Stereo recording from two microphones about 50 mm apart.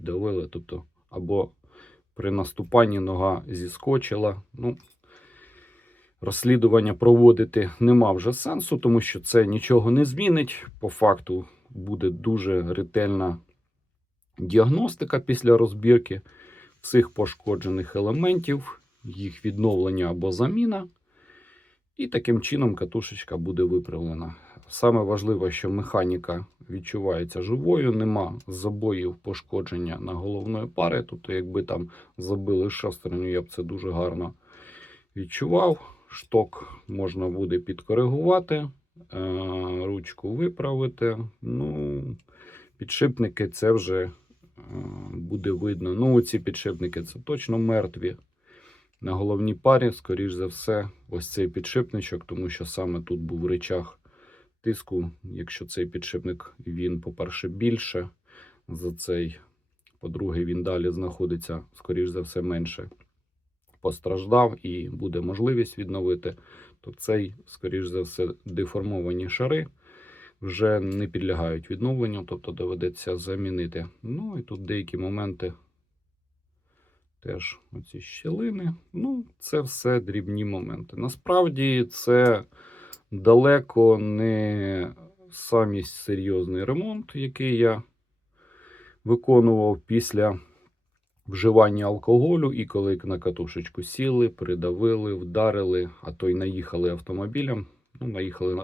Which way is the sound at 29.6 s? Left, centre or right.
Left.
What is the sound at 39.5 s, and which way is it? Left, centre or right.
Speech, left.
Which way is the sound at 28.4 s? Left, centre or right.
Left.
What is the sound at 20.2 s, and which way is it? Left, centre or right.
Speech, centre.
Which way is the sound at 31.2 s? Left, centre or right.
Left.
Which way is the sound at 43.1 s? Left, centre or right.
Left.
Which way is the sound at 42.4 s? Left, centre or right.
Left.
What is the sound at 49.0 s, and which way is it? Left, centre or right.
Speech, left.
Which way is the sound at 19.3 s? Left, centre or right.
Left.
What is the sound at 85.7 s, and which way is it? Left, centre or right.
Speech, left.